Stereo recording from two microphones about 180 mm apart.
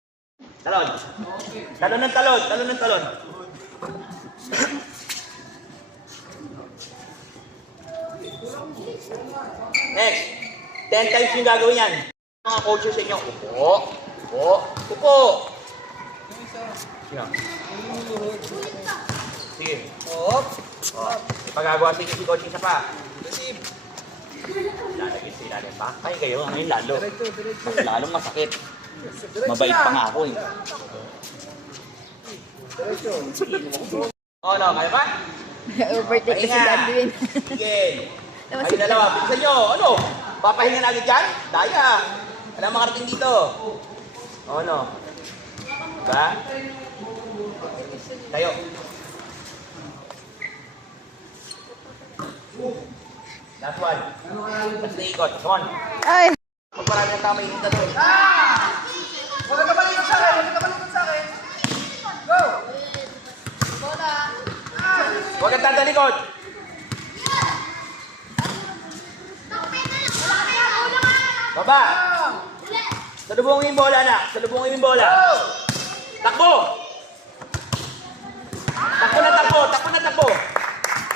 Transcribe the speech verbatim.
Talon. Talon ng talon. Talon ng talon. Next. ten times yung gagawin yan. Mga coaches sa inyo. Upo. Upo. Upo. Sino? Sige. Hop. Oh. Ipagagawa sa inyo si coach isa pa. Lalagin sa ilalim pa. Ay kayo, ngayon lalo. Mas lalong masakit. Mabait pa nga ako eh. Oh no, kaya ba? Overtake kasi Dadwin. Sige. Ay dalawa, bilisan nyo. Ano? Papahinga na agad dyan? Daya. Alam makarating dito. Oh no. Diba? Tayo. Last one. Last na ikot. Come on. Ay! Pag marami ng tama, ikot na doon. Ah! Huwag ka balikot sa akin! Huwag ka balikot sa akin! Go! Huwag kang tatalikot! Baba! Salubungin yung bola na! Salubungin yung bola! Takbo! Takbo na takbo! Takbo na takbo!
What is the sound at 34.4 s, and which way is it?
A man's voice, 20° left (ahead or behind).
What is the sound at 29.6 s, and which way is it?
Speech, 35° left (ahead or behind).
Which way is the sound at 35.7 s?
5° left (ahead or behind).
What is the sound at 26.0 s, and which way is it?
A man's voice, 20° left (ahead or behind).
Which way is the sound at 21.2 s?
10° left (ahead or behind).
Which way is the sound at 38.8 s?
20° left (ahead or behind).